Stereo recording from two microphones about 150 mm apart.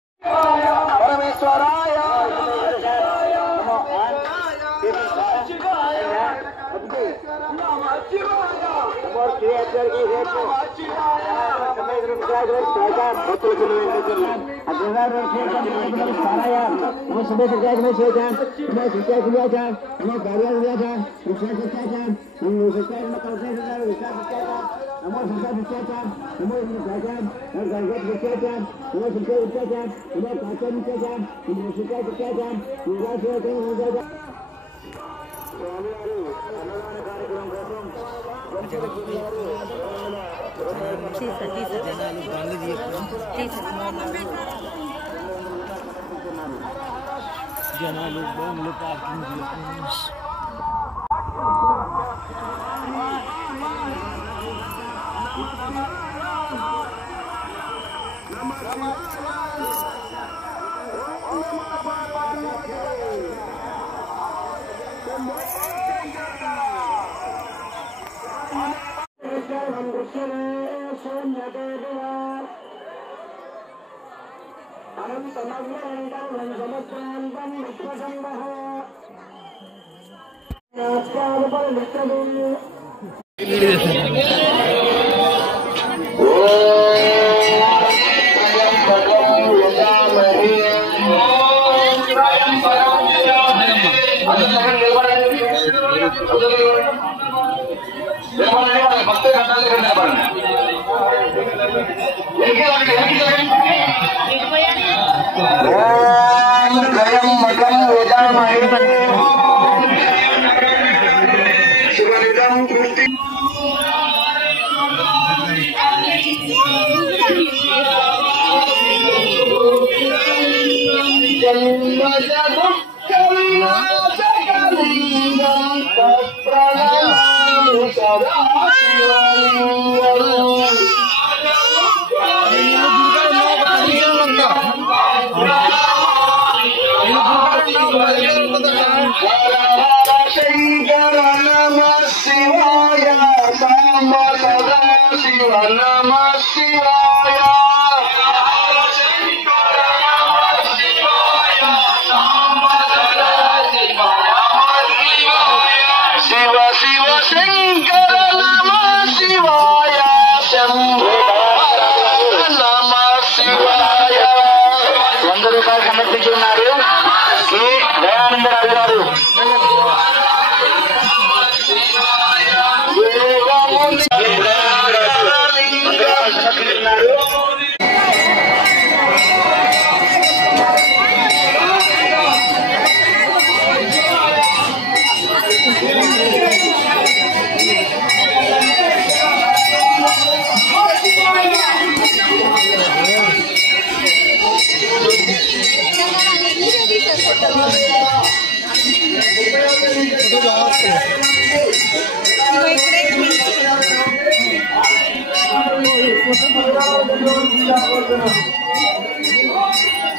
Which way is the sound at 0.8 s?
20° left (ahead or behind).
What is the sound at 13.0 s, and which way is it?
A man's voice, 20° left (ahead or behind).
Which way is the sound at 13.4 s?
5° left (ahead or behind).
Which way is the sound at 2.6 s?
20° left (ahead or behind).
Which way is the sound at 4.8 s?
Centre (ahead or behind).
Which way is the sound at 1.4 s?
20° left (ahead or behind).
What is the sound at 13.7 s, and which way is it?
A man's voice, 20° left (ahead or behind).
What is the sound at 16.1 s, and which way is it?
A man's voice, 20° left (ahead or behind).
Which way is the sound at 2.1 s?
Centre (ahead or behind).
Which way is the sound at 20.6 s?
Centre (ahead or behind).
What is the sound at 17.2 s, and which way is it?
Speech, 35° left (ahead or behind).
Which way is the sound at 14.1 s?
Centre (ahead or behind).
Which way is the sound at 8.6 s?
45° right (ahead or behind).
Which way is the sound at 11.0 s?
Centre (ahead or behind).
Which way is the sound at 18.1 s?
Centre (ahead or behind).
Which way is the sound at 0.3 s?
Centre (ahead or behind).